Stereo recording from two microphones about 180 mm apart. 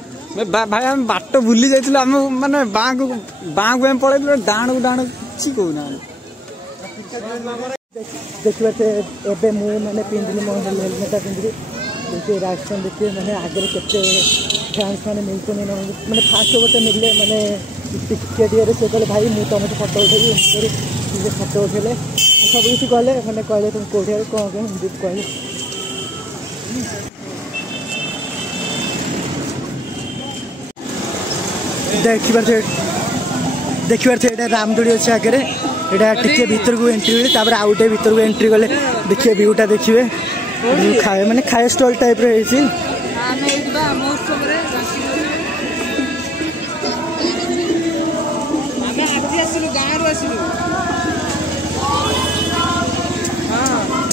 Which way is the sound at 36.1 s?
10° left (ahead or behind).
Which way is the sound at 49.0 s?
40° left (ahead or behind).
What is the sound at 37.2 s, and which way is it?
Speech, 5° right (ahead or behind).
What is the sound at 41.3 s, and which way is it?
Speech, 15° left (ahead or behind).